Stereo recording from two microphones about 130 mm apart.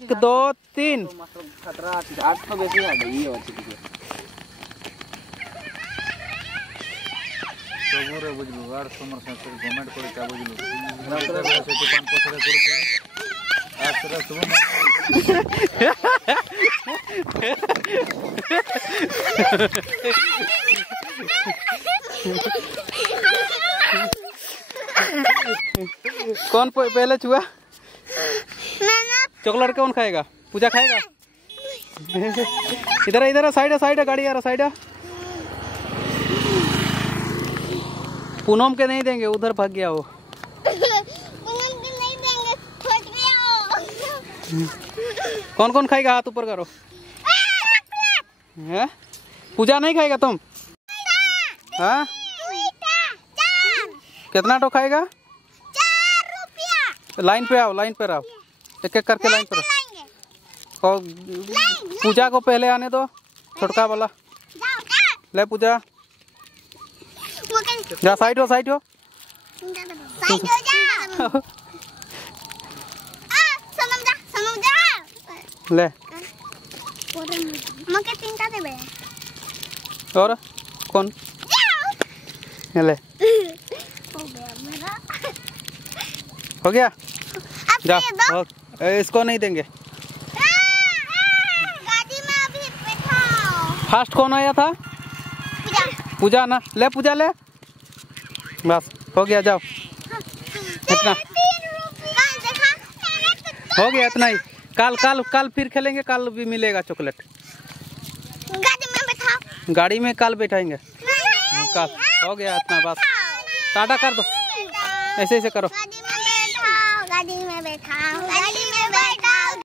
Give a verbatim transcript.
एक दो तीन खतरा आठ तो बेसी आ गई और सबरे बुझलु आर समर से गवर्नमेंट को का बुझलु रास्ता से दुकान पछरे करते आसरा सब कौन पहले चुआ चॉकलेट कौन खाएगा? पूजा खाएगा? इधर इधर साइड साइड गाड़ी यार साइड। पूनम के नहीं देंगे, उधर भाग गया वो। पूनम के नहीं देंगे, फट गया वो। कौन कौन खाएगा? हाथ ऊपर करो। है? पूजा नहीं खाएगा तुम? हाँ? कितना तो खाएगा? चार रुपया। लाइन पे आओ, लाइन पे आओ, एक एक करके लाइन पर। और पूजा को पहले आने दो, छोटका वाला। ले पूजा, जा साइड हो, साइड हो, साइड हो जा। सनम जा, सनम जा। ले मके तीनटा देबे। और कौन? ले हो गया, जा। इसको नहीं देंगे। गाड़ी में अभी बैठाओ। फास्ट कौन आया था? पूजा। पूजा ना, ले पूजा ले, बस हो गया, जाओ। इतना हो गया, इतना ही। कल कल कल फिर खेलेंगे, कल भी मिलेगा चॉकलेट। गाड़ी में बैठाओ। गाड़ी में कल बैठाएंगे कल। हो गया इतना, बस टाटा कर दो, ऐसे ऐसे करो। गाड़ी में बैठाओ, गाड़ी में बैठाओ, गाड़ी में बैठाओ।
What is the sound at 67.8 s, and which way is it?
A child's voice, 15° left (ahead or behind).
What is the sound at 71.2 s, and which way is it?
A child's voice, 10° left (ahead or behind).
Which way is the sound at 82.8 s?
5° left (ahead or behind).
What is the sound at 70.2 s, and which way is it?
A child's voice, 5° left (ahead or behind).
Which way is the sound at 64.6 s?
5° left (ahead or behind).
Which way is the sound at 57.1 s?
10° left (ahead or behind).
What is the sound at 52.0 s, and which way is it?
Children playing, centre (ahead or behind).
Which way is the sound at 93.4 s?
25° left (ahead or behind).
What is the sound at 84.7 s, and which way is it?
Horse, 5° left (ahead or behind).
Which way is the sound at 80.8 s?
10° left (ahead or behind).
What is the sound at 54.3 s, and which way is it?
A child's voice, 10° left (ahead or behind).